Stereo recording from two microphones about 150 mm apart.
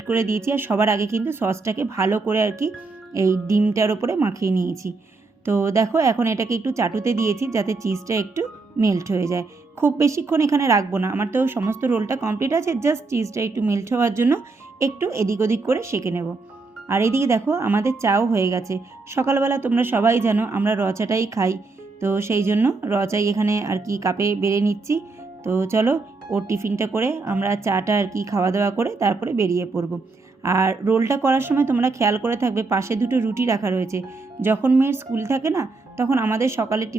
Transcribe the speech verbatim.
করে দিয়েছি। আর সবার আগে কিন্তু সসটাকে ভালো করে আর কি এই ডিমটার ওপরে মাখিয়ে নিয়েছি। তো দেখো এখন এটাকে একটু চাটুতে দিয়েছি যাতে চিজটা একটু মেল্ট হয়ে যায়। খুব বেশিক্ষণ এখানে রাখবো না, আমার তো সমস্ত রোলটা কমপ্লিট আছে, জাস্ট চিজটা একটু মেল্ট হওয়ার জন্য একটু এদিক ওদিক করে সেঁকে নেব। আর এদিকে দেখো আমাদের চাও হয়ে গেছে। সকালবেলা তোমরা সবাই জানো আমরা র চাটাই খাই, তো সেই জন্য র চাই এখানে আর কি কাপে বেড়ে নিচ্ছি। তো চলো ওর টিফিনটা করে আমরা চাটা আর কি খাওয়া দাওয়া করে তারপরে বেরিয়ে পড়ব। আর রোলটা করার সময় তোমরা খেয়াল করে থাকবে পাশে দুটো রুটি রাখা রয়েছে। যখন মেয়ের স্কুল থাকে না তখন আমাদের সকালে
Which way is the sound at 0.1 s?
15° right (ahead or behind).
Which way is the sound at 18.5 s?
20° right (ahead or behind).